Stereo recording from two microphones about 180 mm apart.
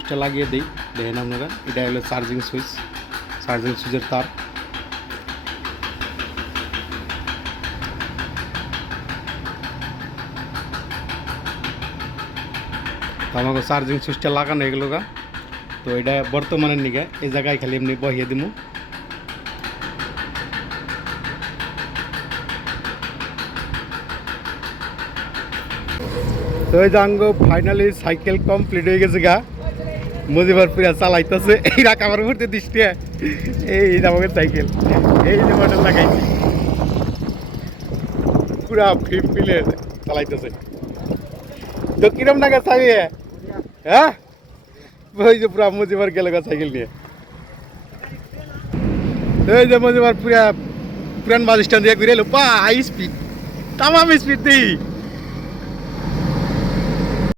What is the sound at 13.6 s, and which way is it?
Speech, 20° right (ahead or behind).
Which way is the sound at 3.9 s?
25° right (ahead or behind).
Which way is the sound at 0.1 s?
30° right (ahead or behind).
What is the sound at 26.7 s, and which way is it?
Speech, 5° left (ahead or behind).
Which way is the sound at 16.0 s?
30° right (ahead or behind).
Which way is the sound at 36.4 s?
55° left (ahead or behind).